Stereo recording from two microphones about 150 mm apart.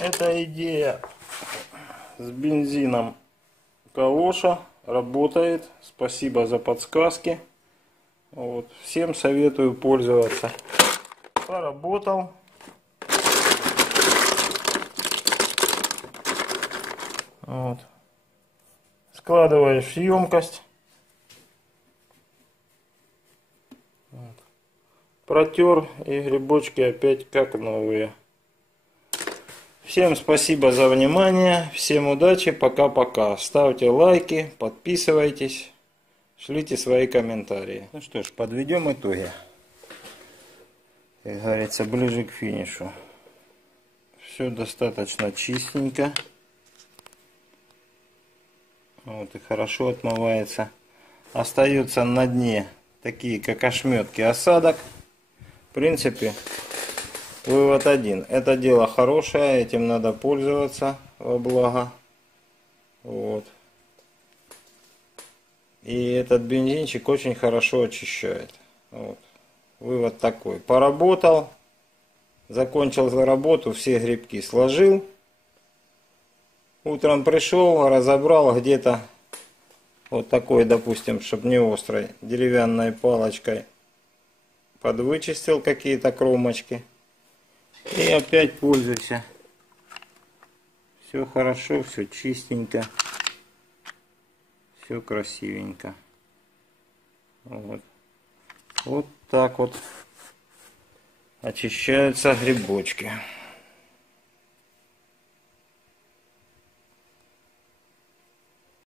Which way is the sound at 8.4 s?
5° right (ahead or behind).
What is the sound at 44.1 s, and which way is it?
Speech, centre (ahead or behind).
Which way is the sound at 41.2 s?
25° right (ahead or behind).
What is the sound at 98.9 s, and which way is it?
Speech, 20° right (ahead or behind).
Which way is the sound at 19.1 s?
Centre (ahead or behind).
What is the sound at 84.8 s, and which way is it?
Speech, centre (ahead or behind).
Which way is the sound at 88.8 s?
20° right (ahead or behind).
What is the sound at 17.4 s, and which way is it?
Speech, centre (ahead or behind).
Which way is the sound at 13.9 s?
10° right (ahead or behind).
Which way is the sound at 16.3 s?
20° right (ahead or behind).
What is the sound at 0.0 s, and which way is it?
Speech, 5° right (ahead or behind).